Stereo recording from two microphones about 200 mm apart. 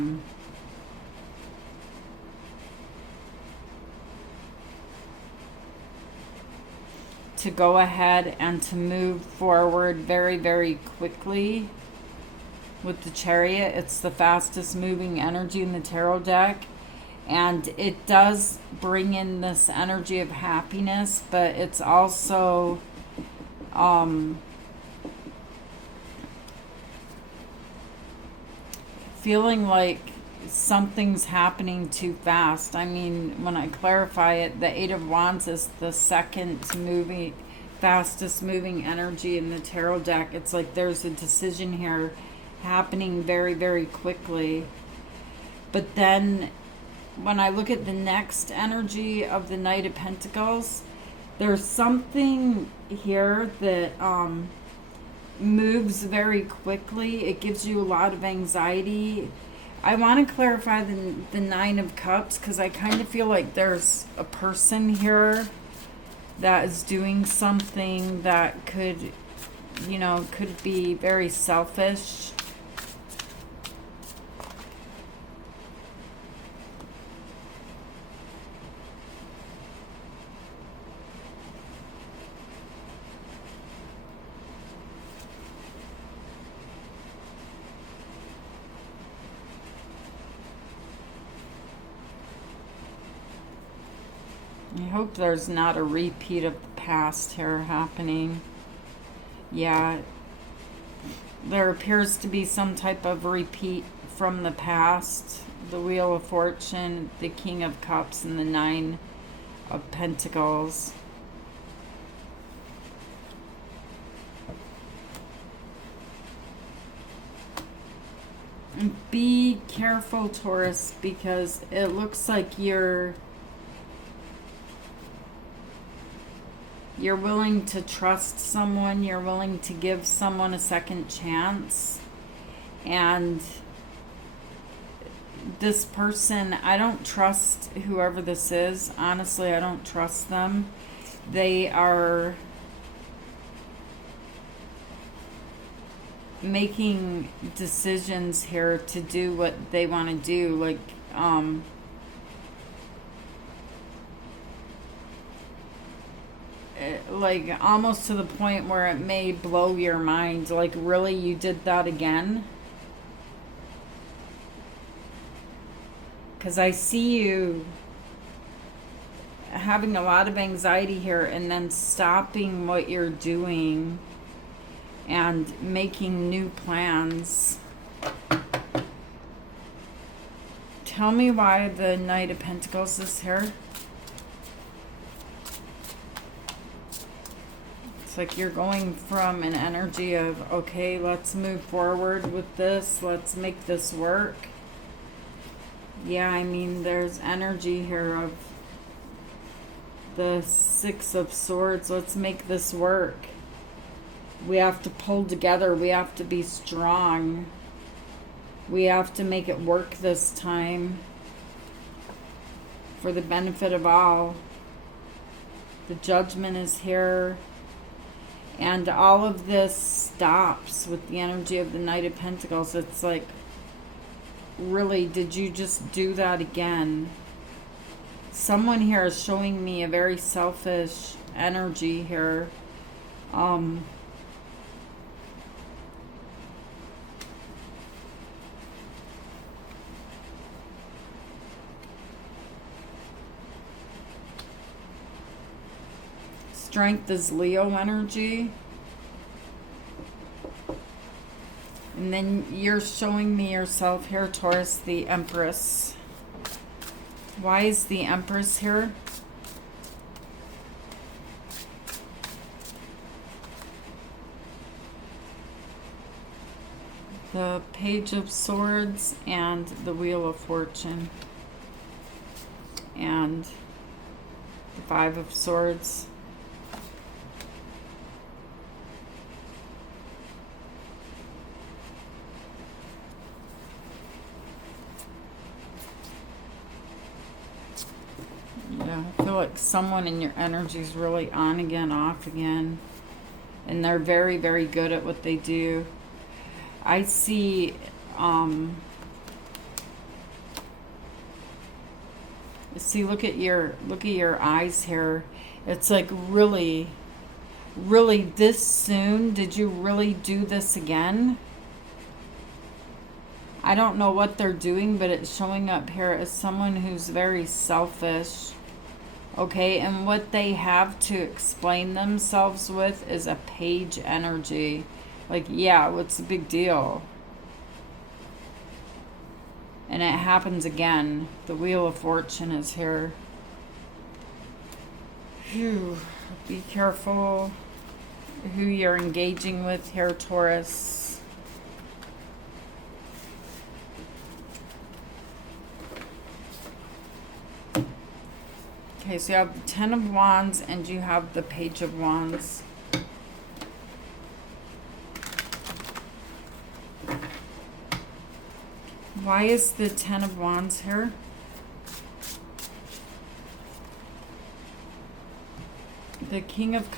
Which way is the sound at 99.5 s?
30° right (ahead or behind).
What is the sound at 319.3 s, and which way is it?
Speech, 30° right (ahead or behind).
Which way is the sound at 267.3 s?
30° right (ahead or behind).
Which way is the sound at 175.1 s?
30° right (ahead or behind).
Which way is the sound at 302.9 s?
35° right (ahead or behind).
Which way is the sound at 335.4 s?
35° right (ahead or behind).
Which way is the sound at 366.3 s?
35° right (ahead or behind).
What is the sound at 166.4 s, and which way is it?
A woman's voice, 30° right (ahead or behind).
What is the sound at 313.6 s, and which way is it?
Speech, 30° right (ahead or behind).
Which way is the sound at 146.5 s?
35° right (ahead or behind).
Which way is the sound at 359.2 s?
35° right (ahead or behind).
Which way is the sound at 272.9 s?
35° right (ahead or behind).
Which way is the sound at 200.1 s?
35° right (ahead or behind).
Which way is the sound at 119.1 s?
40° right (ahead or behind).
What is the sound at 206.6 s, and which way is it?
Speech, 35° right (ahead or behind).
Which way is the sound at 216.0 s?
35° right (ahead or behind).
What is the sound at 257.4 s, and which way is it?
Speech, 35° right (ahead or behind).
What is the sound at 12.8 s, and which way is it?
A woman's voice, 35° right (ahead or behind).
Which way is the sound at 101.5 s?
35° right (ahead or behind).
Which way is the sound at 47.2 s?
35° right (ahead or behind).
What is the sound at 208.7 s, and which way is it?
A woman's voice, 30° right (ahead or behind).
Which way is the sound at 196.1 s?
35° right (ahead or behind).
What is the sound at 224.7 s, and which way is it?
A woman's voice, 35° right (ahead or behind).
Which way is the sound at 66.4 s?
35° right (ahead or behind).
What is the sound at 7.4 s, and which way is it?
Speech, 35° right (ahead or behind).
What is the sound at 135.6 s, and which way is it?
Speech, 40° right (ahead or behind).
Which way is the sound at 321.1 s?
35° right (ahead or behind).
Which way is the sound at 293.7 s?
35° right (ahead or behind).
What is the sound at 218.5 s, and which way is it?
A woman's voice, 35° right (ahead or behind).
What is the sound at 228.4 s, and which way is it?
A woman's voice, 35° right (ahead or behind).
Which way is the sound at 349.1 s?
35° right (ahead or behind).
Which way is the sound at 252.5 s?
40° right (ahead or behind).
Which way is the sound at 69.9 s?
35° right (ahead or behind).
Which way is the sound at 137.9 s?
35° right (ahead or behind).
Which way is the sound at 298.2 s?
35° right (ahead or behind).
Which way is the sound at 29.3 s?
30° right (ahead or behind).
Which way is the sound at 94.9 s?
35° right (ahead or behind).